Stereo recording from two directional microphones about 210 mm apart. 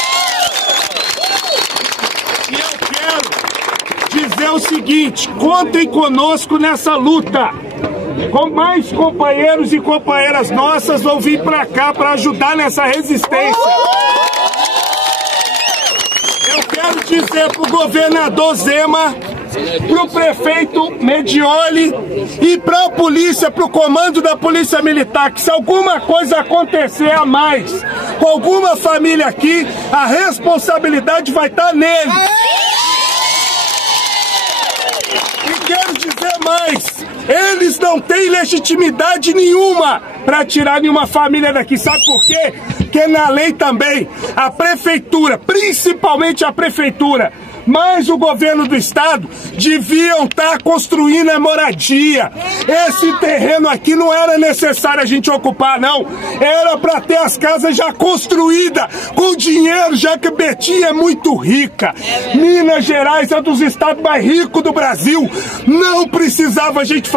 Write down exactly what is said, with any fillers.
E eu quero dizer o seguinte, contem conosco nessa luta. Com mais companheiros e companheiras nossas vão vir para cá para ajudar nessa resistência. Eu quero dizer para o governador Zema, para o prefeito Medioli e para a polícia, para o comando da Polícia Militar, que se alguma coisa acontecer a mais com alguma família aqui, a responsabilidade vai estar nele. E quero dizer mais, eles não têm legitimidade nenhuma para tirar nenhuma família daqui. Sabe por quê? Porque na lei também, a prefeitura, principalmente a prefeitura, mas o governo do estado deviam estar construindo a moradia. Esse terreno aqui não era necessário a gente ocupar, não. Era para ter as casas já construídas, com dinheiro, já que Betim é muito rica. Minas Gerais é um dos estados mais ricos do Brasil. Não precisava a gente fazer.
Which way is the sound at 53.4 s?
10° left (ahead or behind).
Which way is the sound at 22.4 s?
Centre (ahead or behind).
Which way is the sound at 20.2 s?
5° left (ahead or behind).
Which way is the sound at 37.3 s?
10° left (ahead or behind).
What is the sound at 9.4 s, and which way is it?
Speech, 10° left (ahead or behind).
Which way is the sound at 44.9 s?
5° left (ahead or behind).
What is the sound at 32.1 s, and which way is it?
Speech, 20° right (ahead or behind).